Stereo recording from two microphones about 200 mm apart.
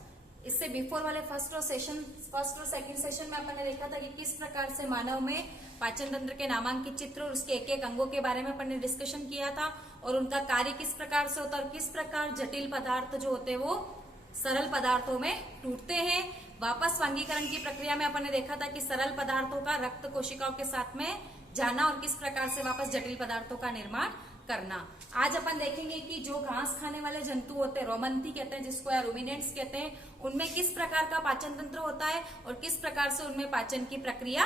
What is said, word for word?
इससे बिफोर वाले फर्स्ट और सेशन फर्स्ट और सेकंड सेशन में अपन ने देखा था कि किस प्रकार से मानव में पाचन तंत्र के नामांकित चित्र और उसके एक एक अंगों के बारे में अपन ने डिस्कशन किया था और उनका कार्य किस प्रकार से होता है और किस प्रकार जटिल पदार्थ जो होते हैं वो सरल पदार्थों में टूटते हैं। वापस वांगीकरण की प्रक्रिया में अपन ने देखा था कि सरल पदार्थों का रक्त कोशिकाओं के साथ में जाना और किस प्रकार से वापस जटिल पदार्थों का निर्माण करना। आज अपन देखेंगे कि जो घास खाने वाले जंतु होते हैं, रोमंथी कहते हैं जिसको, या रुमिनेंट्स कहते हैं, उनमें किस प्रकार का पाचन तंत्र होता है और किस प्रकार से उनमें पाचन की प्रक्रिया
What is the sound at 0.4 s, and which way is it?
A woman's voice, 5° right (ahead or behind).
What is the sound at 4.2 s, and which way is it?
A woman's voice, 15° right (ahead or behind).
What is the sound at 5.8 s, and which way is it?
A woman's voice, 5° right (ahead or behind).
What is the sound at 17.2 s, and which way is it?
A woman's voice, 5° right (ahead or behind).